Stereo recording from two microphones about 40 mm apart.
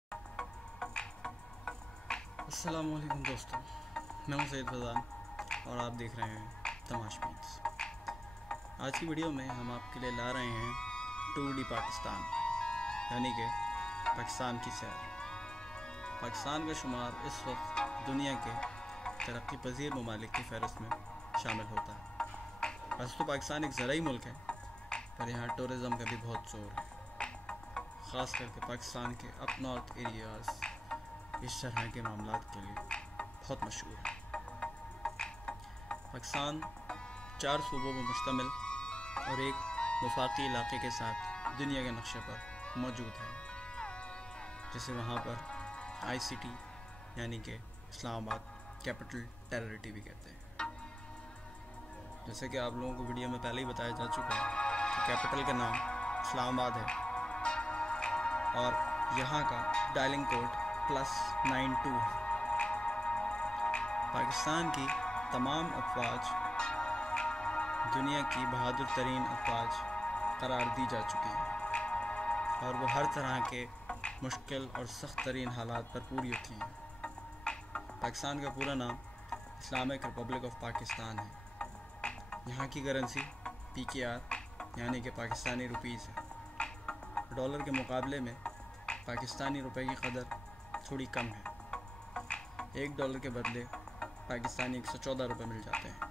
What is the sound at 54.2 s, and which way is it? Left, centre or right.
Music, left.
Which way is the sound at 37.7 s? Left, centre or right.
Centre.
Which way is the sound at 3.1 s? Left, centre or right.
Centre.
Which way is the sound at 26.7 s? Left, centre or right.
Centre.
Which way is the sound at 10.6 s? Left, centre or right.
Centre.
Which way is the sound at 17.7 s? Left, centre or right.
Centre.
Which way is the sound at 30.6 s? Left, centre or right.
Centre.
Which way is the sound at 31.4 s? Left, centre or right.
Centre.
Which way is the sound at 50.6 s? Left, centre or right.
Left.